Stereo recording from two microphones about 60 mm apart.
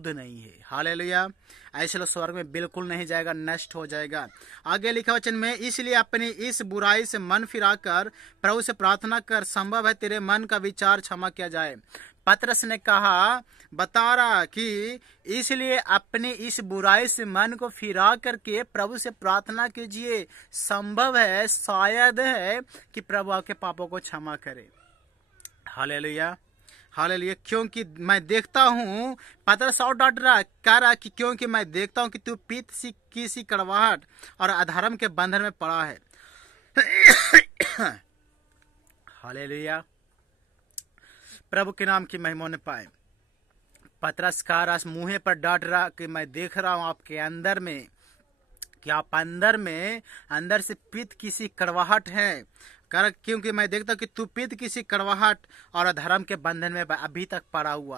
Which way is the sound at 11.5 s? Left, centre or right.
Left.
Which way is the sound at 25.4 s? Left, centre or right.
Left.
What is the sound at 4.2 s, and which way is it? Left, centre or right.
Speech, centre.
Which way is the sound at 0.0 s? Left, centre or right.
Left.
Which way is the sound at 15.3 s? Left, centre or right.
Left.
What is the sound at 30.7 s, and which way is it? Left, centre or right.
Speech, centre.